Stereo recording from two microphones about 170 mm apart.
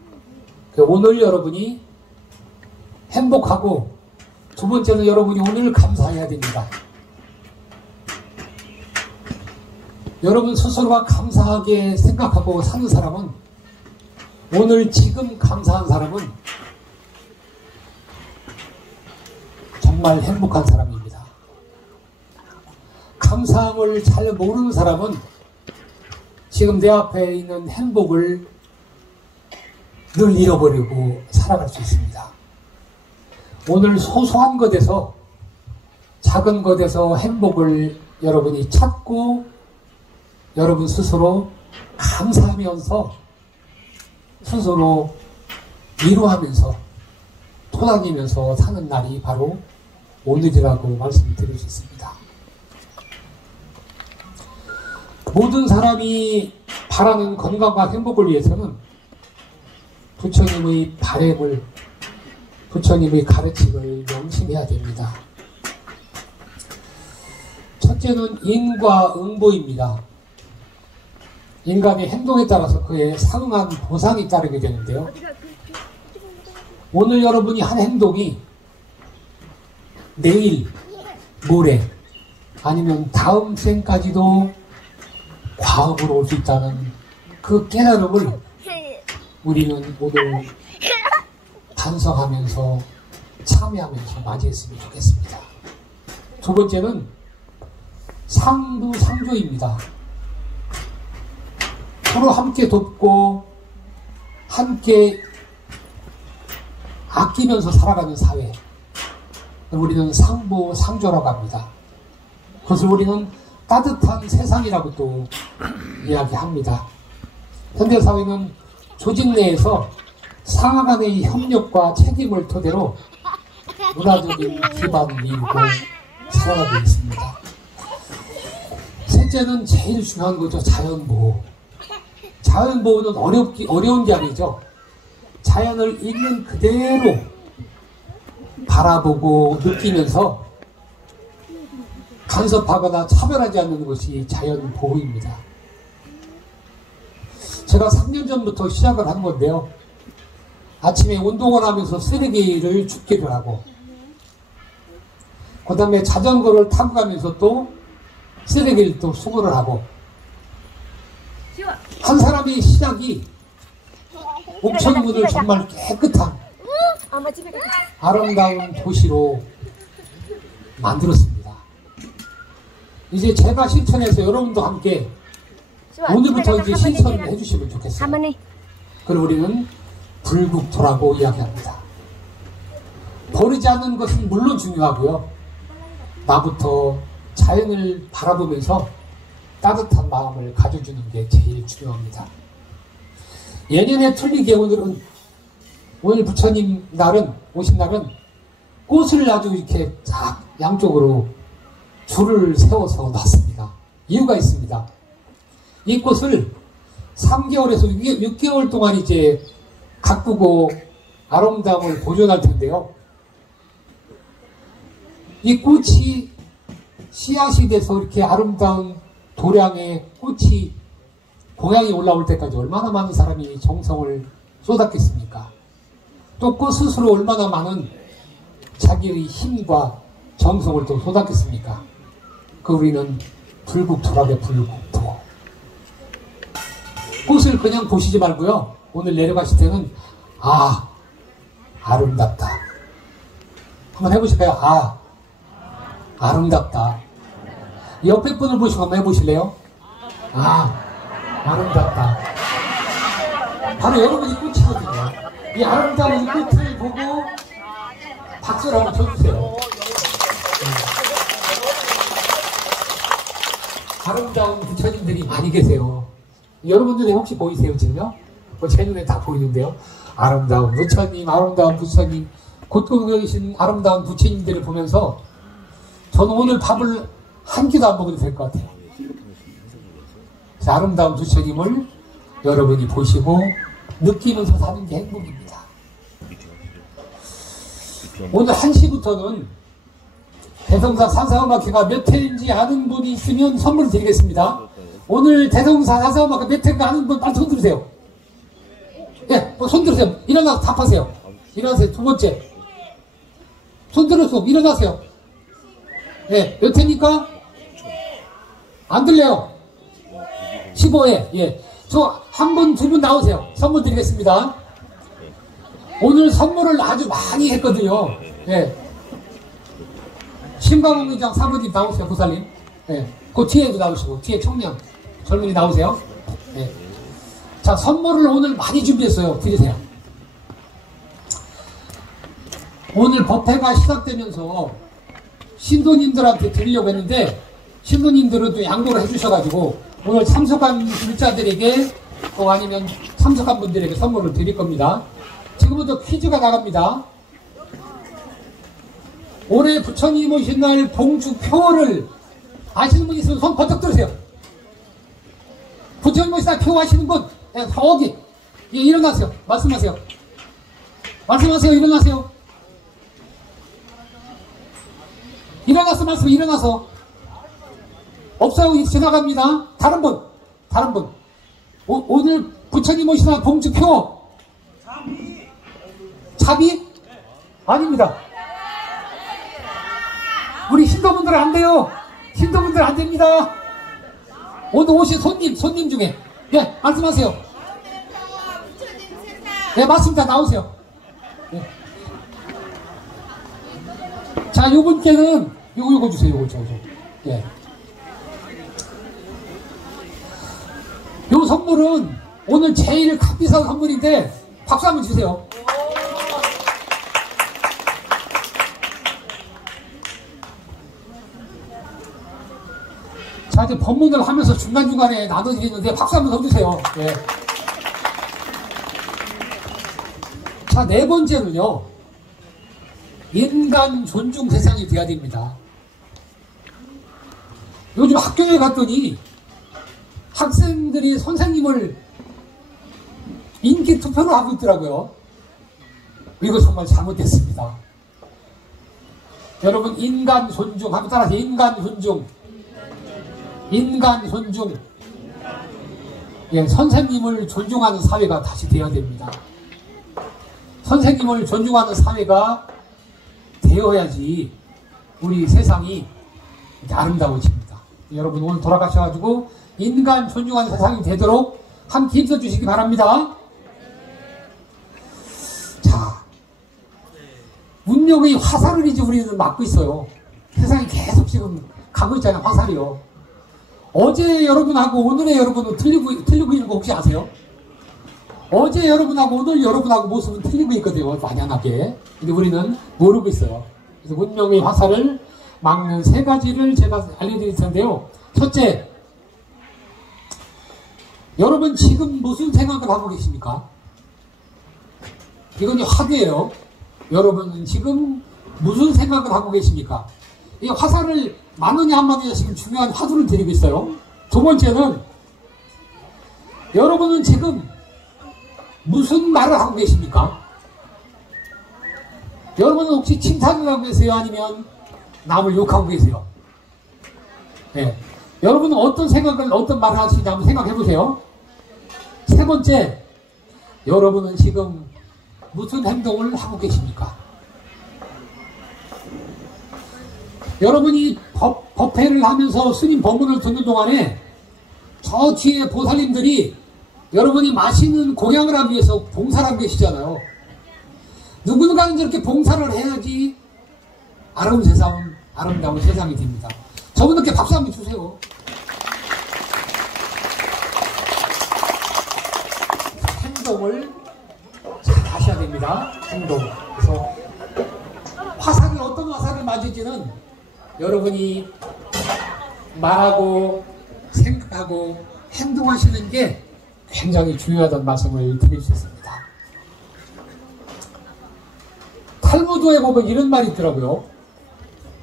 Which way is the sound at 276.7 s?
30° left (ahead or behind).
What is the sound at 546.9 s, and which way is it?
A man's voice, 30° left (ahead or behind).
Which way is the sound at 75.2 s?
60° left (ahead or behind).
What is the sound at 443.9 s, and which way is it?
Speech, 35° left (ahead or behind).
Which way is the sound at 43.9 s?
25° left (ahead or behind).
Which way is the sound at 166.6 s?
20° left (ahead or behind).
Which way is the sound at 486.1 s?
30° left (ahead or behind).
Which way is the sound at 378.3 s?
5° right (ahead or behind).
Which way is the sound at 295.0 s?
20° left (ahead or behind).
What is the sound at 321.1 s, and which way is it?
Speech, 30° left (ahead or behind).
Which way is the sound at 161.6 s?
70° left (ahead or behind).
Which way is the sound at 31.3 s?
20° left (ahead or behind).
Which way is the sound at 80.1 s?
20° left (ahead or behind).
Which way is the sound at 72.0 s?
25° left (ahead or behind).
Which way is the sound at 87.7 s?
25° left (ahead or behind).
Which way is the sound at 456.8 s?
25° left (ahead or behind).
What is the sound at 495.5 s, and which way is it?
A man's voice, 30° left (ahead or behind).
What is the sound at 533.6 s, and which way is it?
A man's voice, 30° left (ahead or behind).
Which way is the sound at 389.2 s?
40° right (ahead or behind).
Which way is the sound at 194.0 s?
25° left (ahead or behind).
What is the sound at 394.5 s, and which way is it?
A man's voice, 30° left (ahead or behind).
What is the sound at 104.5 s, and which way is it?
Speech, 30° left (ahead or behind).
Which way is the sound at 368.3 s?
25° left (ahead or behind).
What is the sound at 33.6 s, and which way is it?
Speech, 20° left (ahead or behind).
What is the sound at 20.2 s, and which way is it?
Speech, 20° left (ahead or behind).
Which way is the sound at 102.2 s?
30° left (ahead or behind).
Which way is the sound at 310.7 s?
30° left (ahead or behind).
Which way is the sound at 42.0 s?
20° left (ahead or behind).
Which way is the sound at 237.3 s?
30° left (ahead or behind).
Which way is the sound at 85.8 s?
Centre (ahead or behind).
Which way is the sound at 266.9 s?
25° left (ahead or behind).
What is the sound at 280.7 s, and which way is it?
Speech, 25° left (ahead or behind).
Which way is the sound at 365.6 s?
30° left (ahead or behind).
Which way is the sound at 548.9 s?
Centre (ahead or behind).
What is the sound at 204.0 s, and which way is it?
Speech, 30° left (ahead or behind).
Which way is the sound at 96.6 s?
25° left (ahead or behind).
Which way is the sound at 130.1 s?
25° left (ahead or behind).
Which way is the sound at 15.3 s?
20° left (ahead or behind).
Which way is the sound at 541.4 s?
30° left (ahead or behind).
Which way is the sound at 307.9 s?
35° right (ahead or behind).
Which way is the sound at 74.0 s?
20° left (ahead or behind).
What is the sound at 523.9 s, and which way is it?
Speech, 30° left (ahead or behind).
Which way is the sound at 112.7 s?
20° left (ahead or behind).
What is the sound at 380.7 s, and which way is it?
A woman's voice, 15° left (ahead or behind).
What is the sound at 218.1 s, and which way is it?
Speech, 20° left (ahead or behind).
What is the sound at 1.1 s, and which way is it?
Speech, 20° left (ahead or behind).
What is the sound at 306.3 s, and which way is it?
A man's voice, 35° left (ahead or behind).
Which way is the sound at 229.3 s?
30° left (ahead or behind).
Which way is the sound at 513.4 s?
20° left (ahead or behind).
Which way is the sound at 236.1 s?
55° left (ahead or behind).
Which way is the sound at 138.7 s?
20° left (ahead or behind).